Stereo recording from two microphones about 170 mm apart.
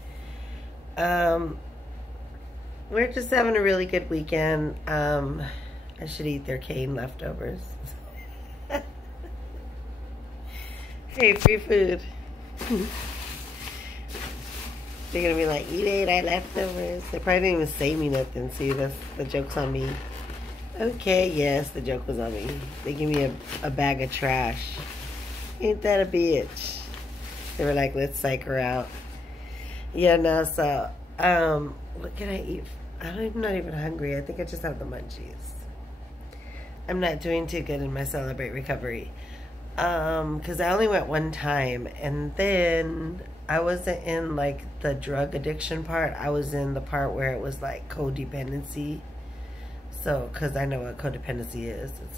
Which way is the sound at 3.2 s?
Centre (ahead or behind).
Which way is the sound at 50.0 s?
5° right (ahead or behind).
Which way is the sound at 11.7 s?
Centre (ahead or behind).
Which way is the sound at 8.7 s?
Centre (ahead or behind).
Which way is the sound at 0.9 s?
5° right (ahead or behind).